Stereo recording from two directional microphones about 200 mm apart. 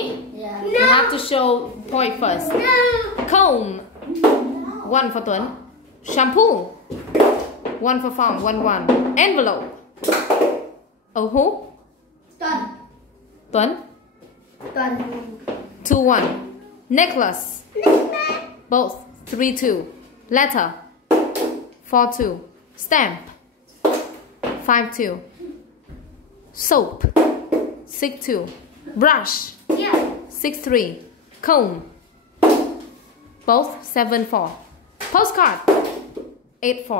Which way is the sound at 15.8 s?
40° left (ahead or behind).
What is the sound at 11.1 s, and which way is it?
A woman's voice, 40° left (ahead or behind).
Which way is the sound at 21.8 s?
45° left (ahead or behind).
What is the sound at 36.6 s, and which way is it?
A woman's voice, 40° left (ahead or behind).